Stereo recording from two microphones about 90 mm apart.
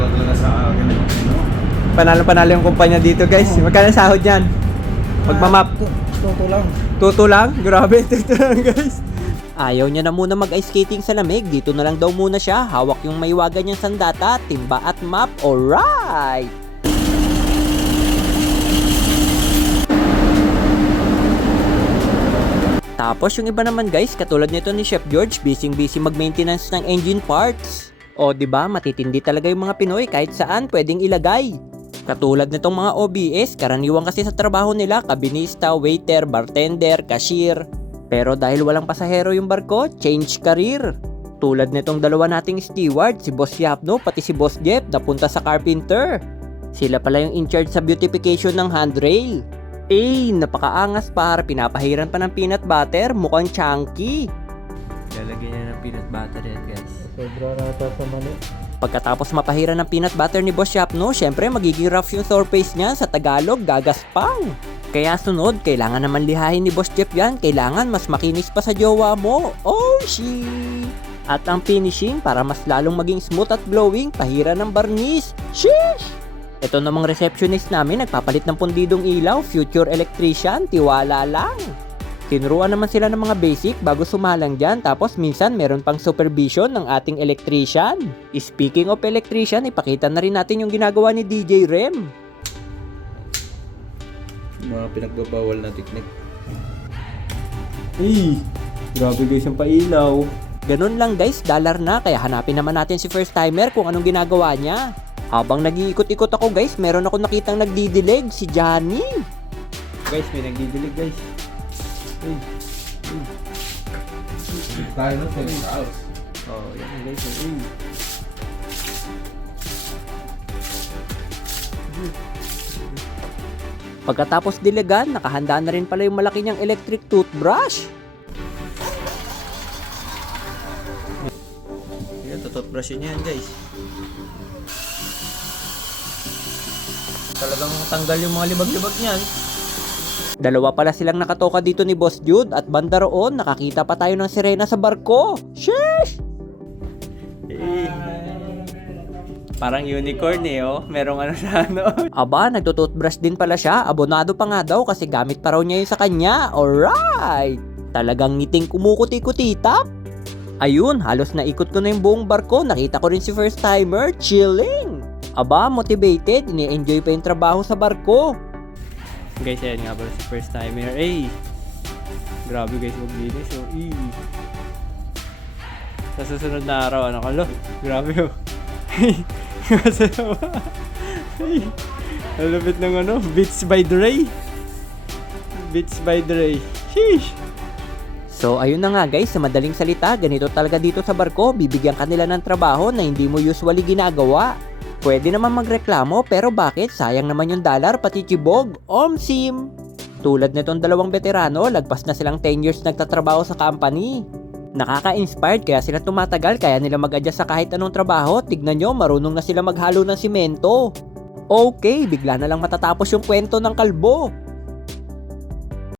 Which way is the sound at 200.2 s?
30° left (ahead or behind).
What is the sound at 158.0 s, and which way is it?
Speech, 45° left (ahead or behind).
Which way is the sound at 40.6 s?
25° left (ahead or behind).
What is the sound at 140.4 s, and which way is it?
Speech, 15° left (ahead or behind).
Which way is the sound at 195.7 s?
40° left (ahead or behind).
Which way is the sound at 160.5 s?
5° left (ahead or behind).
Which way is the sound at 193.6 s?
55° left (ahead or behind).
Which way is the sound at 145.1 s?
40° left (ahead or behind).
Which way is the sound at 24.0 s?
20° left (ahead or behind).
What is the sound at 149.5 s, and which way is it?
A man's voice, centre (ahead or behind).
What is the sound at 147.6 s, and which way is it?
Speech, 5° right (ahead or behind).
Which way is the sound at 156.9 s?
35° left (ahead or behind).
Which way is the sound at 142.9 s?
35° left (ahead or behind).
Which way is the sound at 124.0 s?
15° left (ahead or behind).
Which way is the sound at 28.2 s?
5° left (ahead or behind).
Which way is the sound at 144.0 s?
40° left (ahead or behind).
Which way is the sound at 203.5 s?
75° left (ahead or behind).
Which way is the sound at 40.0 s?
45° left (ahead or behind).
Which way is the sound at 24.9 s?
35° left (ahead or behind).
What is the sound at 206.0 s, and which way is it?
Speech, 20° left (ahead or behind).